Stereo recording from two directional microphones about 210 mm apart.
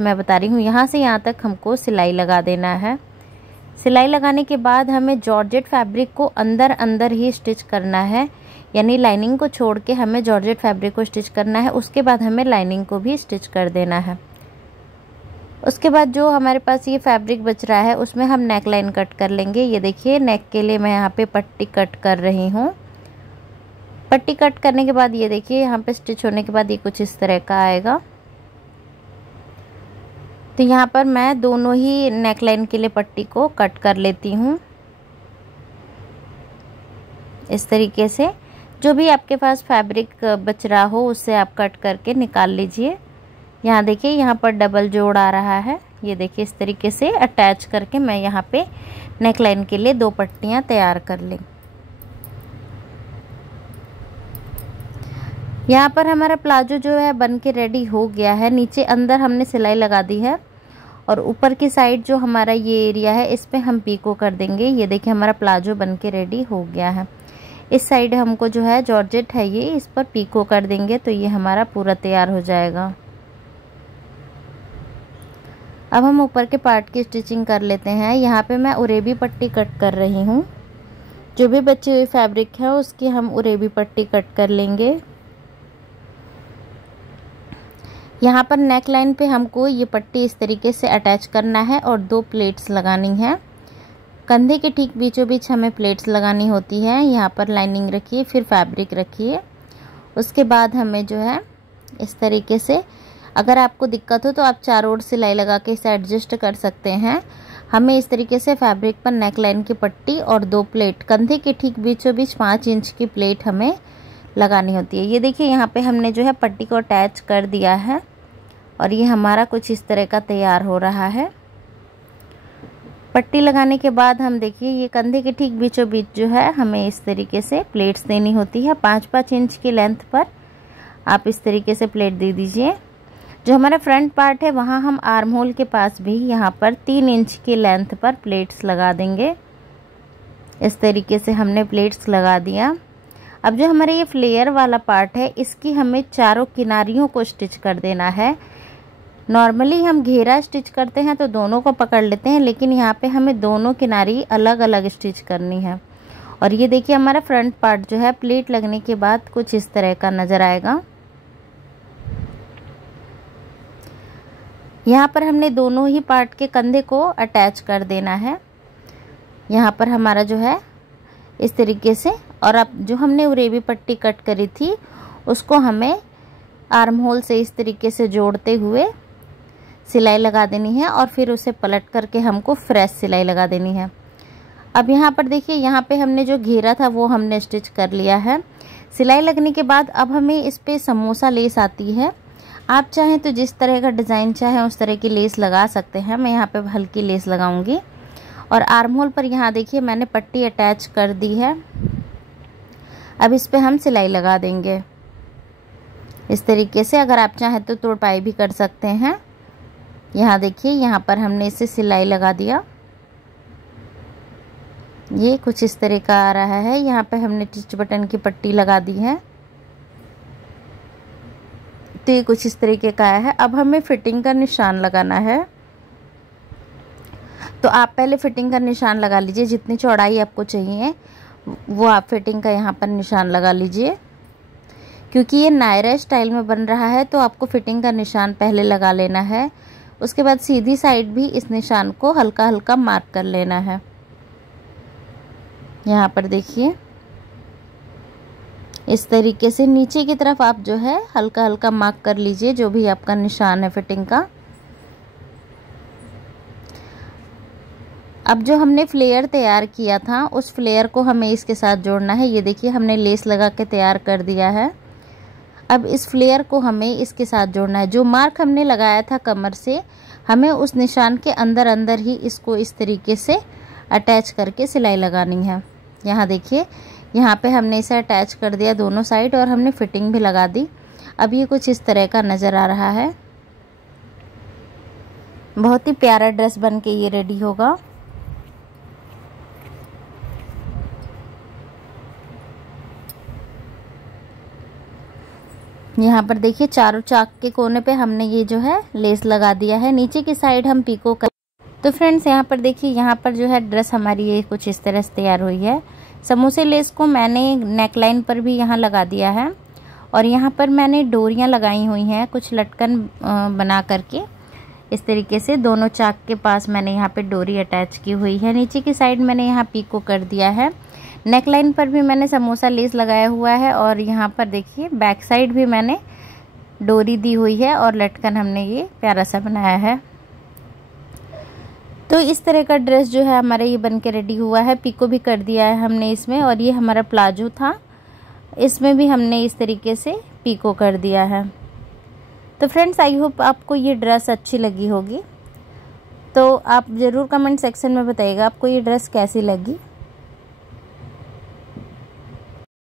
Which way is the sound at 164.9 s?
15° right (ahead or behind).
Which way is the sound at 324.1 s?
5° left (ahead or behind).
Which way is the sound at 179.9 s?
15° right (ahead or behind).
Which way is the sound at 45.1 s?
5° left (ahead or behind).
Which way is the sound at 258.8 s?
15° right (ahead or behind).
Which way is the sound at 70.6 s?
10° right (ahead or behind).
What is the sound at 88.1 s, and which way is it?
A woman's voice, 20° right (ahead or behind).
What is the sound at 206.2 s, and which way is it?
A woman's voice, 15° right (ahead or behind).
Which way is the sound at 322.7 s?
10° right (ahead or behind).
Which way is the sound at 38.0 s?
10° right (ahead or behind).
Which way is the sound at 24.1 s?
10° right (ahead or behind).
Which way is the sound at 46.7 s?
10° right (ahead or behind).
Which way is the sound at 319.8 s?
15° right (ahead or behind).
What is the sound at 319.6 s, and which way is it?
A woman's voice, 5° left (ahead or behind).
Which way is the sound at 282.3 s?
15° right (ahead or behind).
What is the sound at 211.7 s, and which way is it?
A woman's voice, 15° right (ahead or behind).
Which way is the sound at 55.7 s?
10° right (ahead or behind).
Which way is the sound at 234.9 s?
10° right (ahead or behind).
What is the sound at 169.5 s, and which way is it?
A woman's voice, 15° right (ahead or behind).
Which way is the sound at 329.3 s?
10° right (ahead or behind).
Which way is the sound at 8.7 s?
10° right (ahead or behind).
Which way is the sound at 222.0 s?
15° right (ahead or behind).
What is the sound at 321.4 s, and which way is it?
A woman's voice, 5° left (ahead or behind).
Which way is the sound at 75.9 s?
15° right (ahead or behind).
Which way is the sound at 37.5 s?
5° left (ahead or behind).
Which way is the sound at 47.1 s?
5° right (ahead or behind).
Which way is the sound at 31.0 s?
Centre (ahead or behind).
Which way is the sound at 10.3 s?
10° right (ahead or behind).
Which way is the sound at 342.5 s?
10° right (ahead or behind).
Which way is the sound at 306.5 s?
10° right (ahead or behind).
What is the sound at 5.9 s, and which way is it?
A woman's voice, 10° right (ahead or behind).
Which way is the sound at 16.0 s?
10° right (ahead or behind).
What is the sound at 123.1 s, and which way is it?
A woman's voice, 10° right (ahead or behind).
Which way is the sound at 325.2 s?
10° right (ahead or behind).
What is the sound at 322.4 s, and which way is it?
A woman's voice, 10° left (ahead or behind).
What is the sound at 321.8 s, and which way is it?
A woman's voice, 10° right (ahead or behind).